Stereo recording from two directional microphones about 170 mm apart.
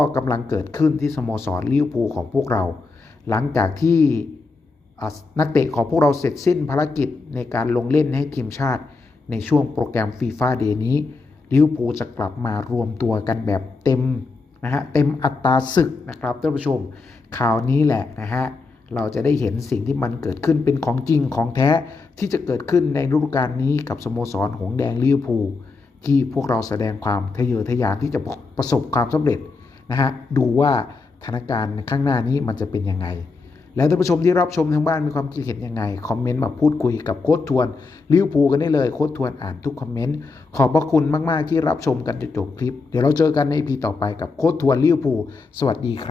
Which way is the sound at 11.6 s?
Centre (ahead or behind).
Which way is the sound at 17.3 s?
20° left (ahead or behind).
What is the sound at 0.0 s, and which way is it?
Speech, 20° left (ahead or behind).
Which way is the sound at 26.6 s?
20° left (ahead or behind).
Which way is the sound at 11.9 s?
15° left (ahead or behind).